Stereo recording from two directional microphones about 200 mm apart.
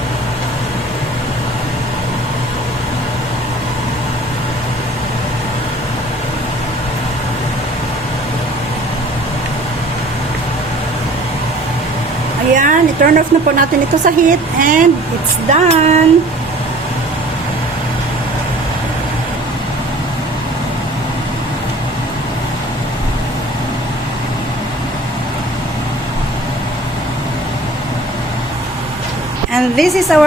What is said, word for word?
Ayan, i-turn off na po natin ito sa heat and it's done. And this is our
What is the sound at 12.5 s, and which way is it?
Speech, 40° right (ahead or behind).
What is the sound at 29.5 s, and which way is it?
A woman's voice, centre (ahead or behind).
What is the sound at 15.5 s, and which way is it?
Music, 35° right (ahead or behind).